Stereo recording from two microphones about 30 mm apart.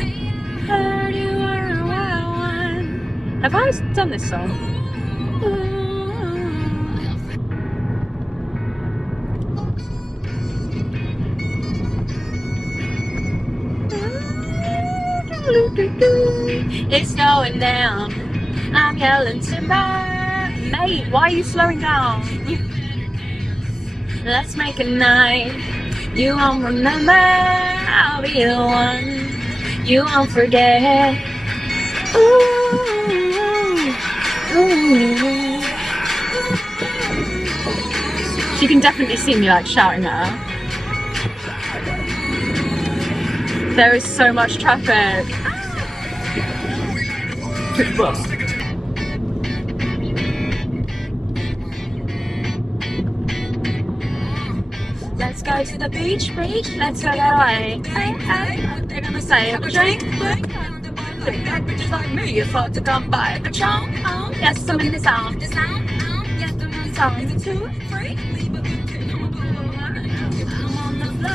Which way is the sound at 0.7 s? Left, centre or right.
Centre.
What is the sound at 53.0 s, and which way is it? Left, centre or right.
Music, centre.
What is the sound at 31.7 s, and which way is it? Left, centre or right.
Music, centre.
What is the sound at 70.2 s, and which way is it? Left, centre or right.
Music, centre.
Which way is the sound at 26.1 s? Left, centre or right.
Centre.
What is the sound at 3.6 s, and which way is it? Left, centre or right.
Speech, right.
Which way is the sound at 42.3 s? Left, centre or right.
Centre.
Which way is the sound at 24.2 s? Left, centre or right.
Centre.